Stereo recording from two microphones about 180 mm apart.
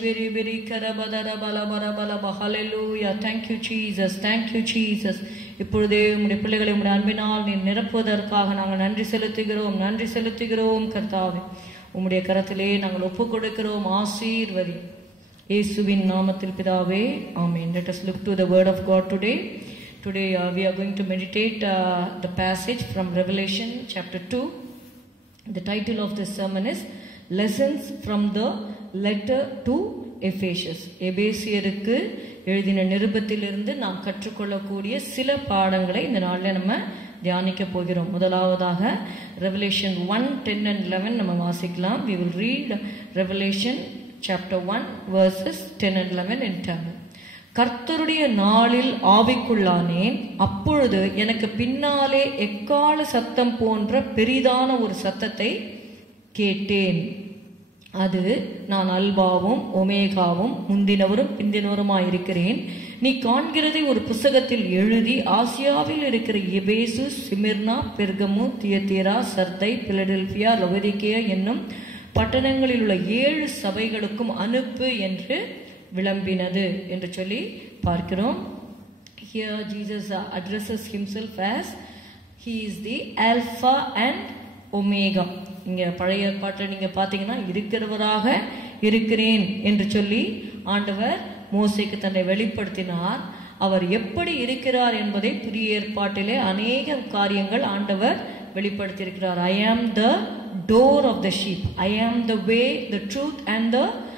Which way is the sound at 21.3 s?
50° right (ahead or behind).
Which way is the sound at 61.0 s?
45° right (ahead or behind).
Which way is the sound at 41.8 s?
45° right (ahead or behind).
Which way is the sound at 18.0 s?
50° right (ahead or behind).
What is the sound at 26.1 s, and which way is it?
A woman's voice, 45° right (ahead or behind).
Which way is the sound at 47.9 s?
45° right (ahead or behind).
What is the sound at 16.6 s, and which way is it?
Speech, 50° right (ahead or behind).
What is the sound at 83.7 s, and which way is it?
Speech, 45° right (ahead or behind).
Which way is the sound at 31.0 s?
45° right (ahead or behind).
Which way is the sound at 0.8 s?
45° right (ahead or behind).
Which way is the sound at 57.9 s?
45° right (ahead or behind).